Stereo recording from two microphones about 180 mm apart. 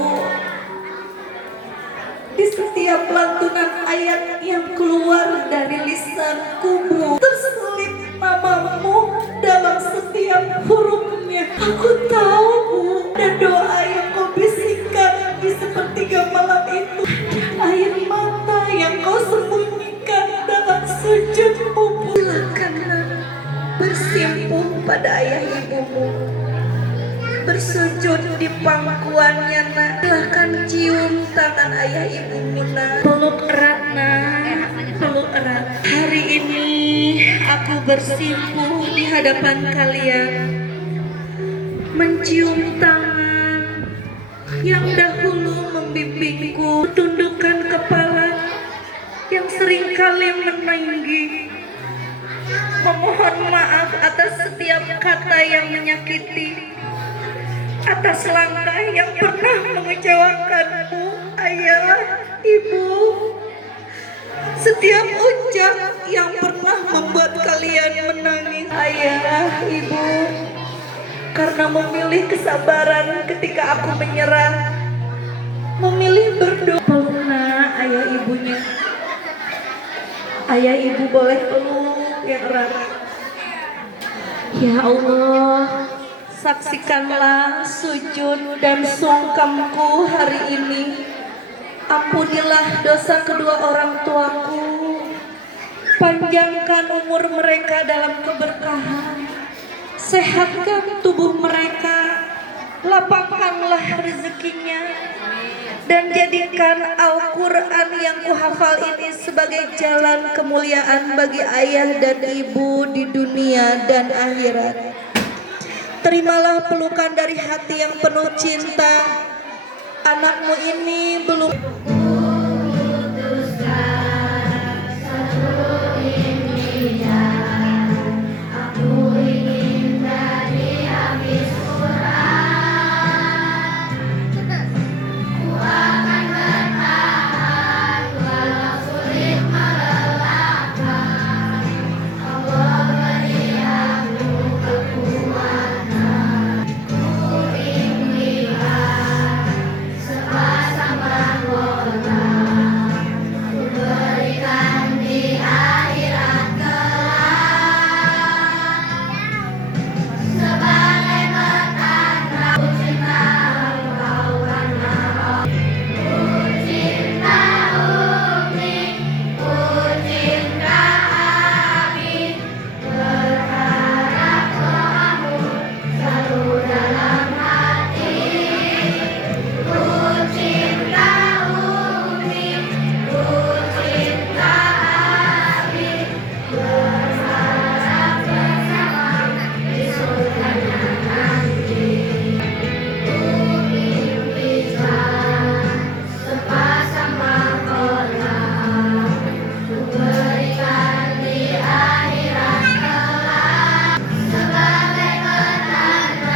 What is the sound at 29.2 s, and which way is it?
A woman's voice, 60° right (ahead or behind).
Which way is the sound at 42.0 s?
55° right (ahead or behind).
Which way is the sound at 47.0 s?
60° right (ahead or behind).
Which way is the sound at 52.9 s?
50° right (ahead or behind).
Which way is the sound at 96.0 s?
45° right (ahead or behind).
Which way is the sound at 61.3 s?
60° right (ahead or behind).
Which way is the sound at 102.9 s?
40° right (ahead or behind).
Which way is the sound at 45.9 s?
55° right (ahead or behind).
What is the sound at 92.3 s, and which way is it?
A woman's voice, 25° right (ahead or behind).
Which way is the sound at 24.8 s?
55° right (ahead or behind).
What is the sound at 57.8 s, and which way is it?
Speech, 50° right (ahead or behind).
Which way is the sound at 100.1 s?
30° right (ahead or behind).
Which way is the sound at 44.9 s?
55° right (ahead or behind).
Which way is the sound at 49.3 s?
60° right (ahead or behind).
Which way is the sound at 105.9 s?
45° right (ahead or behind).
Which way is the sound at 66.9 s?
55° right (ahead or behind).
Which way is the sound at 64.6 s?
65° right (ahead or behind).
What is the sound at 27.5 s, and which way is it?
Speech, 55° right (ahead or behind).